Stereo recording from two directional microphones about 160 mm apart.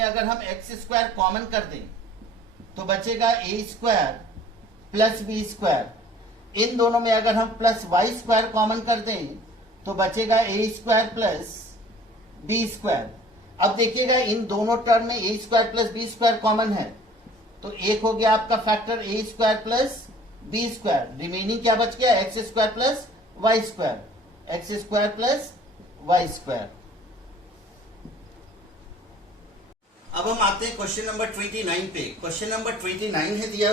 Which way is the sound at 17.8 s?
25° right (ahead or behind).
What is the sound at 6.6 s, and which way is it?
Speech, 25° right (ahead or behind).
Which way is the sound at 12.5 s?
15° right (ahead or behind).